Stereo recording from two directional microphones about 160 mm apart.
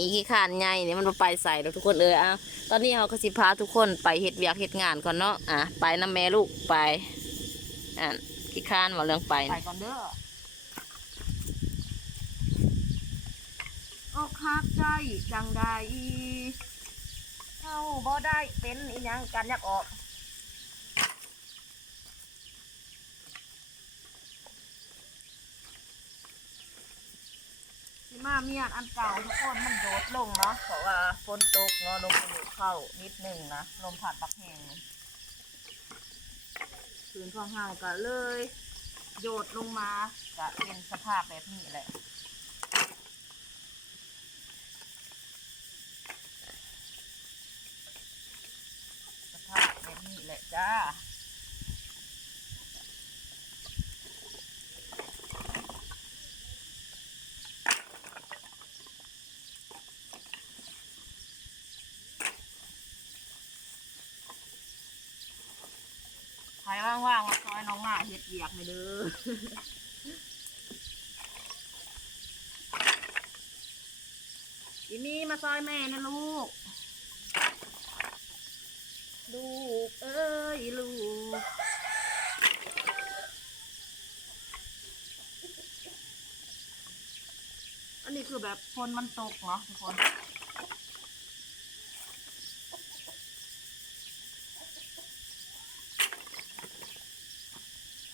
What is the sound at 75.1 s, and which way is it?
Speech, 10° right (ahead or behind).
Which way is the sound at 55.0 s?
20° right (ahead or behind).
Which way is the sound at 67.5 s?
5° right (ahead or behind).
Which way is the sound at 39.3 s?
Centre (ahead or behind).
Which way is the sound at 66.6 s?
Centre (ahead or behind).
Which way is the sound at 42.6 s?
20° left (ahead or behind).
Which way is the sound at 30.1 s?
Centre (ahead or behind).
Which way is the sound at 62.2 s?
20° left (ahead or behind).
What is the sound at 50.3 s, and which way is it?
Speech, 15° right (ahead or behind).